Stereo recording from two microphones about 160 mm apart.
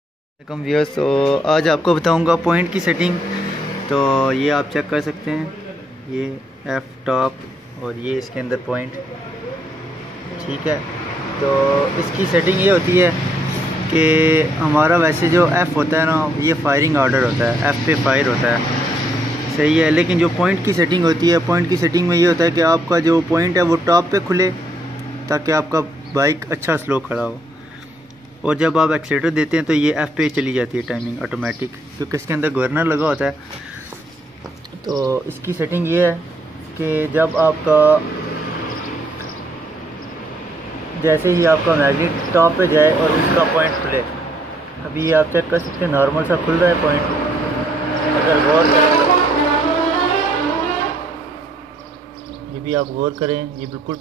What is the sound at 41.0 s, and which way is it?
Speech, 15° right (ahead or behind).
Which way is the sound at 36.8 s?
10° right (ahead or behind).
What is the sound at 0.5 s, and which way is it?
Speech, centre (ahead or behind).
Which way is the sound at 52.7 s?
25° right (ahead or behind).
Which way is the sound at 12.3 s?
10° right (ahead or behind).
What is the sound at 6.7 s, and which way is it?
Speech, 5° right (ahead or behind).